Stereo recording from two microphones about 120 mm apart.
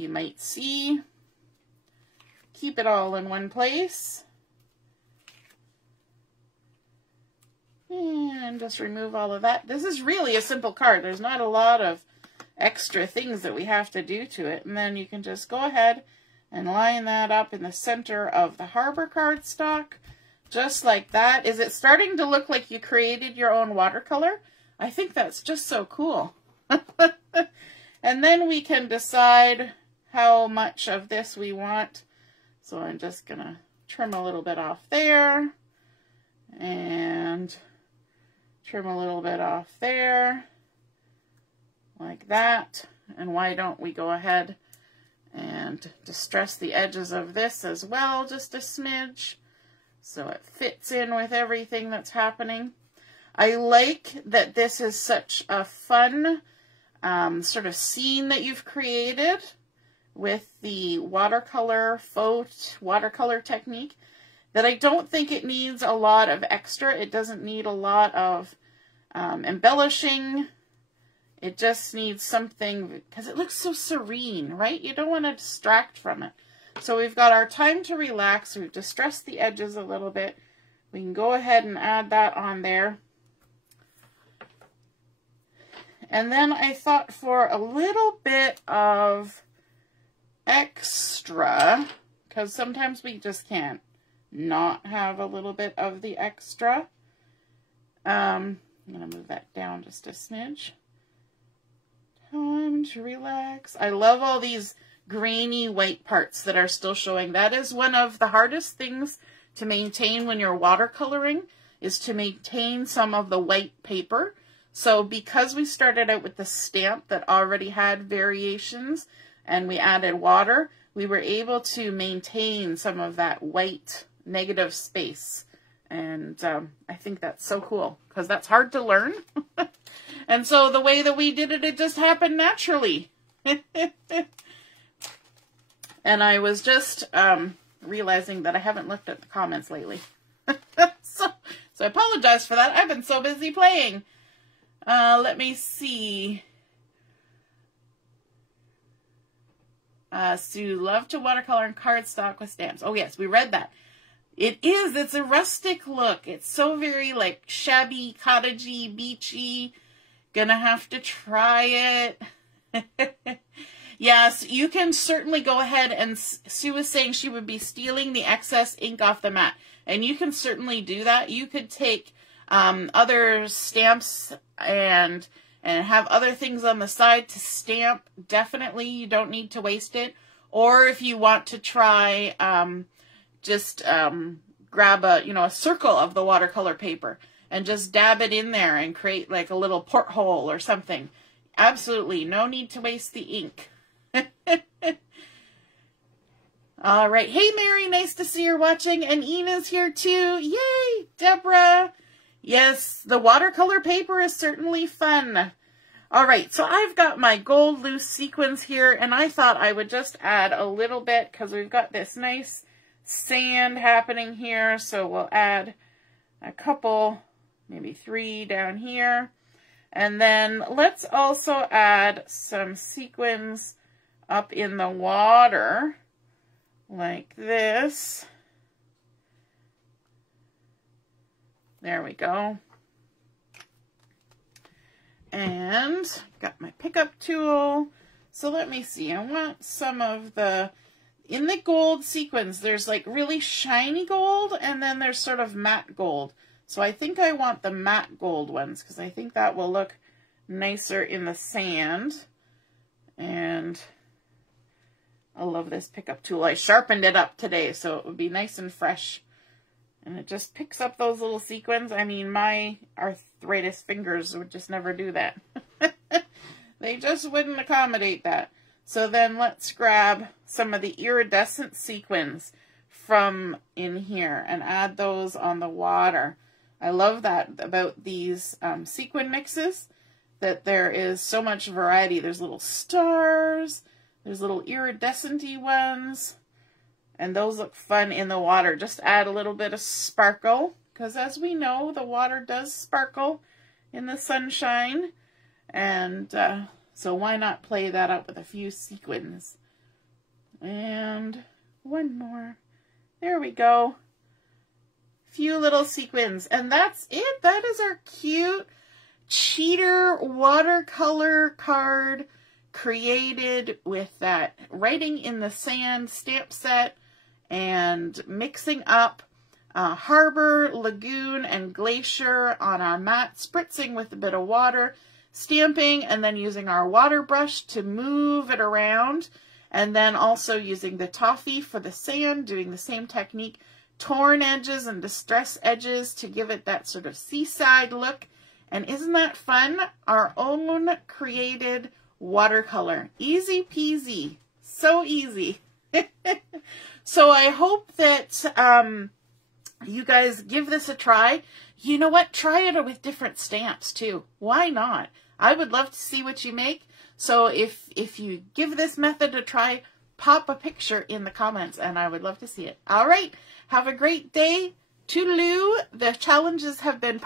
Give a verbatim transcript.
You might see, keep it all in one place. And just remove all of that. This is really a simple card. There's not a lot of extra things that we have to do to it. And then you can just go ahead and line that up in the center of the Harbor cardstock. Just like that. Is it starting to look like you created your own watercolor? I think that's just so cool. And then we can decide how much of this we want. So I'm just going to trim a little bit off there. And trim a little bit off there. Like that. And why don't we go ahead and distress the edges of this as well, just a smidge, so it fits in with everything that's happening. I like that this is such a fun um, sort of scene that you've created with the watercolor, faux watercolor technique, that I don't think it needs a lot of extra. It doesn't need a lot of um, embellishing. It just needs something, because it looks so serene, right? You don't want to distract from it. So we've got our time to relax. We've distressed the edges a little bit. We can go ahead and add that on there. And then I thought for a little bit of extra, because sometimes we just can't not have a little bit of the extra. Um, I'm going to move that down just a smidge. Time to relax. I love all these grainy white parts that are still showing. That is one of the hardest things to maintain when you're watercoloring, is to maintain some of the white paper. So because we started out with the stamp that already had variations and we added water, we were able to maintain some of that white negative space. And um, I think that's so cool, because that's hard to learn. And so the way that we did it, it just happened naturally. And I was just um, realizing that I haven't looked at the comments lately. so, so I apologize for that. I've been so busy playing. Uh, let me see. Uh, Sue, love to watercolor and cardstock with stamps. Oh, yes, we read that. It is. It's a rustic look. It's so very, like, shabby, cottagey, beachy. Gonna have to try it. Yes, you can certainly go ahead, and Sue was saying she would be stealing the excess ink off the mat. And you can certainly do that. You could take um, other stamps and and have other things on the side to stamp. Definitely, you don't need to waste it. Or if you want to try, um, just um, grab a, you know, a circle of the watercolor paper and just dab it in there and create like a little porthole or something. Absolutely, no need to waste the ink. All right. Hey, Mary. Nice to see you're watching. And Ina's here too. Yay, Deborah. Yes, the watercolor paper is certainly fun. All right. So I've got my gold loose sequins here, and I thought I would just add a little bit because we've got this nice sand happening here. So we'll add a couple, maybe three down here. And then let's also add some sequins up in the water like this. There we go. And got my pickup tool. So let me see. I want some of the, in the gold sequins, there's like really shiny gold and then there's sort of matte gold. So I think I want the matte gold ones because I think that will look nicer in the sand. And I love this pickup tool. I sharpened it up today so it would be nice and fresh. And it just picks up those little sequins. I mean, my arthritis fingers would just never do that. They just wouldn't accommodate that. So then let's grab some of the iridescent sequins from in here and add those on the water. I love that about these um, sequin mixes, that there is so much variety. There's little stars, there's little iridescent-y ones, and those look fun in the water. Just add a little bit of sparkle, because as we know, the water does sparkle in the sunshine. And uh, so why not play that up with a few sequins? And one more. There we go. Few little sequins. And that's it. That is our cute cheater watercolor card created with that writing in the sand stamp set and mixing up uh, harbor, lagoon, and glacier on our mat, spritzing with a bit of water, stamping, and then using our water brush to move it around, and then also using the toffee for the sand, doing the same technique, torn edges and distress edges to give it that sort of seaside look. And isn't that fun? Our own created watercolor. Easy peasy. So easy. So I hope that um, you guys give this a try. You know what? Try it with different stamps too. Why not? I would love to see what you make. So if, if you give this method a try, pop a picture in the comments and I would love to see it. All right. Have a great day. Toodaloo. The challenges have been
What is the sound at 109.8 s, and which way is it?
Speech, 40° right (ahead or behind).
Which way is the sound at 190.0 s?
65° right (ahead or behind).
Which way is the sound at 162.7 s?
60° right (ahead or behind).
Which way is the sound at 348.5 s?
20° right (ahead or behind).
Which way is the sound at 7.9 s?
35° right (ahead or behind).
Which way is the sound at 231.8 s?
5° right (ahead or behind).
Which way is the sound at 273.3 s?
15° right (ahead or behind).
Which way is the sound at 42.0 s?
25° right (ahead or behind).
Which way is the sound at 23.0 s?
30° right (ahead or behind).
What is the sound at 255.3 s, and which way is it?
Speech, 15° right (ahead or behind).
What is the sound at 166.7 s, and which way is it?
A woman's voice, 45° right (ahead or behind).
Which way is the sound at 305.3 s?
30° right (ahead or behind).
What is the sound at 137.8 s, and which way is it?
Speech, 30° right (ahead or behind).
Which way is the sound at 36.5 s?
30° right (ahead or behind).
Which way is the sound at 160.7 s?
65° right (ahead or behind).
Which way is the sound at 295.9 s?
30° right (ahead or behind).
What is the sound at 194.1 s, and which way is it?
Music, 55° right (ahead or behind).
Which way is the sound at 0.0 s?
35° right (ahead or behind).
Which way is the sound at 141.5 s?
45° right (ahead or behind).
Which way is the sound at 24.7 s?
55° right (ahead or behind).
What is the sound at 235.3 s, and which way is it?
Speech, 25° right (ahead or behind).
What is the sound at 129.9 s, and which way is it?
Speech, 35° right (ahead or behind).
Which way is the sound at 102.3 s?
35° right (ahead or behind).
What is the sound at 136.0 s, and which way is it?
Speech, 35° right (ahead or behind).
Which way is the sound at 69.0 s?
30° right (ahead or behind).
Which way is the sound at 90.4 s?
35° right (ahead or behind).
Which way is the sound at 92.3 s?
35° right (ahead or behind).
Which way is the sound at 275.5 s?
40° right (ahead or behind).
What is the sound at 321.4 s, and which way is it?
A woman's voice, 30° right (ahead or behind).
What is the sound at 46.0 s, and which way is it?
Speech, 25° right (ahead or behind).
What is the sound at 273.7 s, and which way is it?
Speech, 35° right (ahead or behind).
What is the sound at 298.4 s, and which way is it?
Speech, 40° right (ahead or behind).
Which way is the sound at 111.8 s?
30° right (ahead or behind).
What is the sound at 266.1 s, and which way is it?
A woman's voice, 30° right (ahead or behind).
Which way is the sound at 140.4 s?
30° right (ahead or behind).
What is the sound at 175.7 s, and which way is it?
A woman's voice, 60° right (ahead or behind).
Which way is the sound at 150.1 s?
65° right (ahead or behind).